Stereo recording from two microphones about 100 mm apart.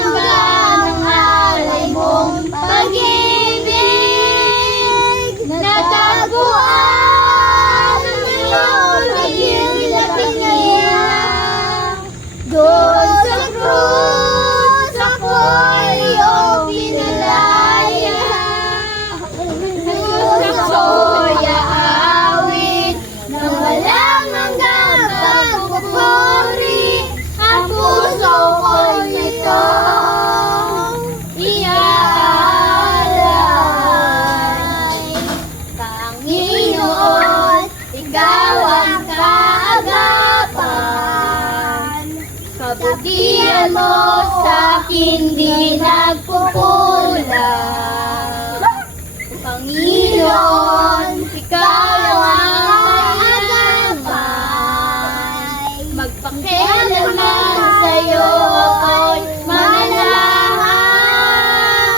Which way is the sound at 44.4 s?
25° left (ahead or behind).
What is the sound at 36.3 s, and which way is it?
Child singing, 25° left (ahead or behind).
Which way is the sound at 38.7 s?
35° right (ahead or behind).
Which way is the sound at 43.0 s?
25° left (ahead or behind).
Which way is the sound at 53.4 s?
45° right (ahead or behind).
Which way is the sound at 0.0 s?
25° left (ahead or behind).